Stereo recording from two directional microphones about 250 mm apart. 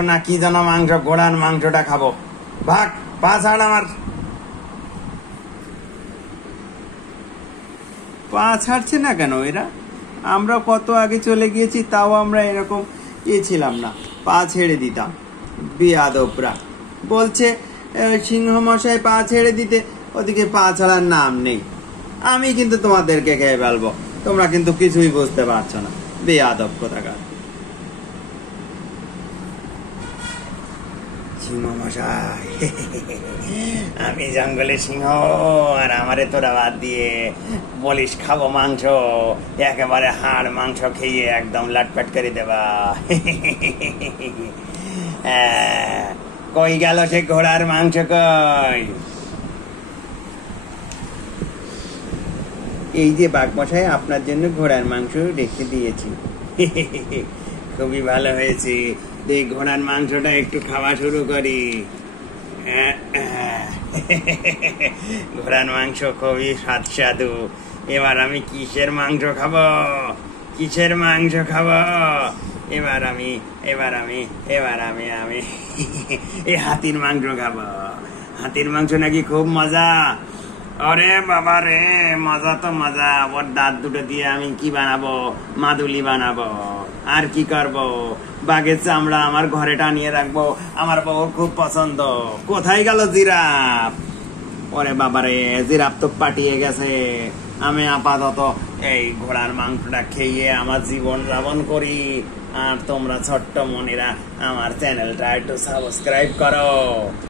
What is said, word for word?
না কি যেন মাংস, ঘোড়ার মাংসটা খাবো। ভাগ, পা ছাড় আমার, পা ছাড়ছে না কেন এরা? আমরা কত আগে চলে গিয়েছি, তাও আমরা এরকম ইয়ে ছিলাম না, পা ছেড়ে দিতাম। বেয়াদবরা বলছে সিংহ মশাই পা ছেড়ে দিতে, ওদিকে পা ছাড়ার নাম নেই। আমি কিন্তু তোমাদেরকে খেয়ে ফেলবো, তোমরা কিন্তু কিছুই বুঝতে পারছো না। বেয়াদব কোথাকার। সিংহ মশাই, আমি জঙ্গলে সিংহ, আর আমারে তোরা বাদ দিয়ে বলিস খাবো মাংস, একেবারে হাড় মাংস খেয়ে একদম লাটপাট করে দেবা। কই গেল সে ঘোড়ার মাংস? কই? এই যে বাঘমশাই, আপনার জন্য ঘোড়ার মাংস রেখে দিয়েছি। খুবই ভালো হয়েছে। এই ঘোড়ার মাংসটা একটু খাওয়া শুরু করি। ঘোড়ার মাংস খুবই সুস্বাদু। এবার আমি কিসের মাংস খাবো? কিসের মাংস খাবো? এবার আমি এবার আমি এবার আমি আমি এই হাতির মাংস খাবো। হাতির মাংস নাকি খুব মজা। আরে বাবা রে, মজা তো মজা। ওর দাঁত দুটো দিয়ে আমি কি বানাবো? মাদুলি বানাবো। আর কি করবো? বাঘের চামড়া আমার ঘরে টানিয়ে রাখবো, আমার বউ খুব পছন্দ। কোথায় গেল জিরাফ? ওরে বাবারে, জিরাফ তো পাঠিয়ে গেছে। আমি আপাতত এই ঘোড়ার মাংসটা খেয়ে আমার জীবন যাপন করি। আর তোমরা ছোট্ট মনিরা আমার চ্যানেলটা একটু সাবস্ক্রাইব করো।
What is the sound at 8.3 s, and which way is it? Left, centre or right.
A man's voice, centre.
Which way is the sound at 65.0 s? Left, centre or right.
Centre.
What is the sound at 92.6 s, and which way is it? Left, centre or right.
Speech, centre.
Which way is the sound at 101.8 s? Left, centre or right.
Centre.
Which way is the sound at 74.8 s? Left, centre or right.
Centre.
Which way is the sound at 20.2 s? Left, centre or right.
Centre.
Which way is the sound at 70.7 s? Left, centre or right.
Centre.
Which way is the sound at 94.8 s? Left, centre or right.
Right.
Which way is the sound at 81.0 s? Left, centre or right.
Centre.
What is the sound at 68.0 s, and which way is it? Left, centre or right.
Speech, centre.